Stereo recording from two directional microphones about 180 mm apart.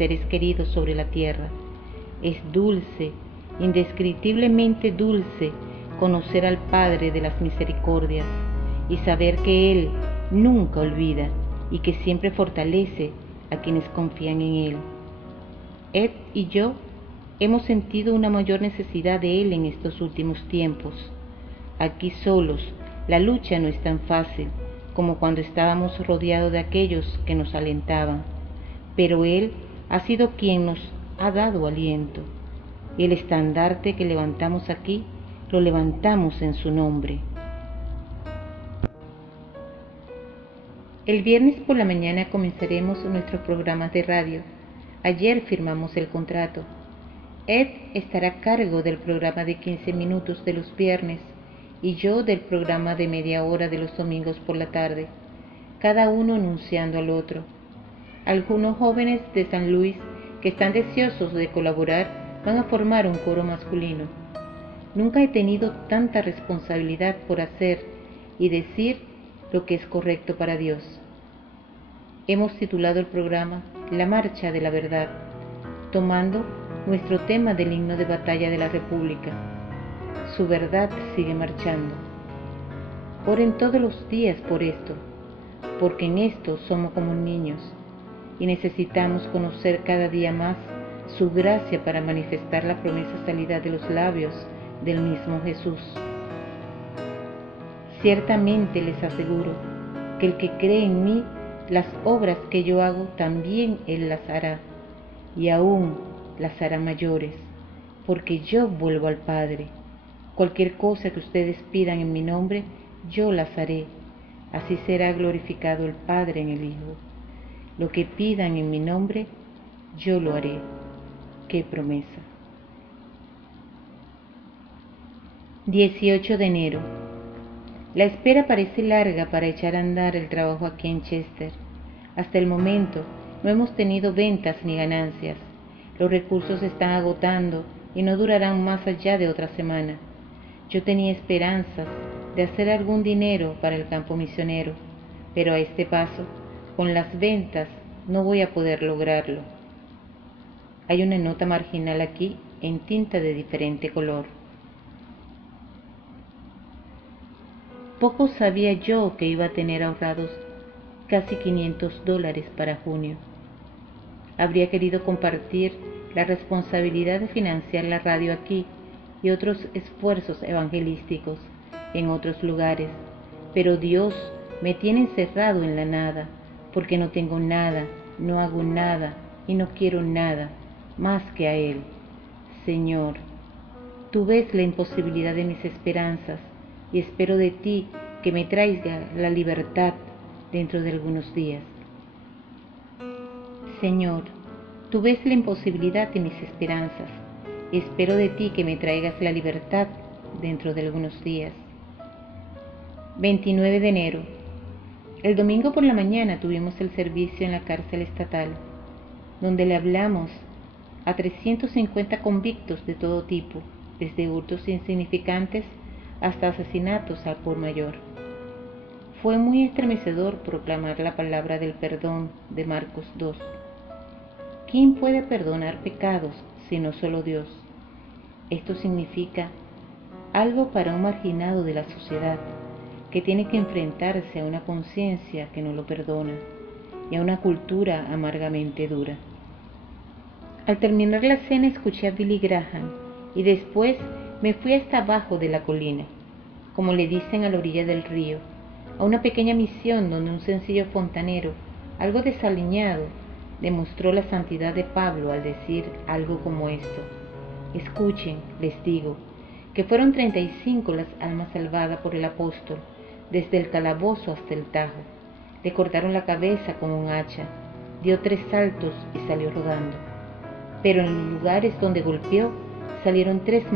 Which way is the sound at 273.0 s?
55° right (ahead or behind).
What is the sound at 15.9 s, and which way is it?
A woman's voice, 55° right (ahead or behind).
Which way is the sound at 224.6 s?
55° right (ahead or behind).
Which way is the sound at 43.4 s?
55° right (ahead or behind).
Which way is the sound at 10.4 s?
50° right (ahead or behind).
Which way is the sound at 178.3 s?
55° right (ahead or behind).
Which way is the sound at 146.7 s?
55° right (ahead or behind).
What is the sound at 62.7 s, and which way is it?
A woman's voice, 55° right (ahead or behind).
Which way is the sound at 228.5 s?
55° right (ahead or behind).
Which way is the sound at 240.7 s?
55° right (ahead or behind).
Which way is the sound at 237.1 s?
50° right (ahead or behind).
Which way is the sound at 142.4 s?
55° right (ahead or behind).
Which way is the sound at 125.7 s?
55° right (ahead or behind).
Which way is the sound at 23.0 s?
55° right (ahead or behind).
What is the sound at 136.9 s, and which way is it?
A woman's voice, 55° right (ahead or behind).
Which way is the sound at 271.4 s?
55° right (ahead or behind).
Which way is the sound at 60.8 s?
55° right (ahead or behind).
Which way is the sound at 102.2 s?
55° right (ahead or behind).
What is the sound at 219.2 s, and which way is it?
A woman's voice, 55° right (ahead or behind).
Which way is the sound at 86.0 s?
55° right (ahead or behind).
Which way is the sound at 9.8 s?
Centre (ahead or behind).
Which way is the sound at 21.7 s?
55° right (ahead or behind).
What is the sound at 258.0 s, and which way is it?
A woman's voice, 55° right (ahead or behind).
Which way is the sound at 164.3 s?
55° right (ahead or behind).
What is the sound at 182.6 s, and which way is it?
A woman's voice, 55° right (ahead or behind).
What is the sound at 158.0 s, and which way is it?
A woman's voice, 55° right (ahead or behind).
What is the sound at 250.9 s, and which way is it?
A woman's voice, 55° right (ahead or behind).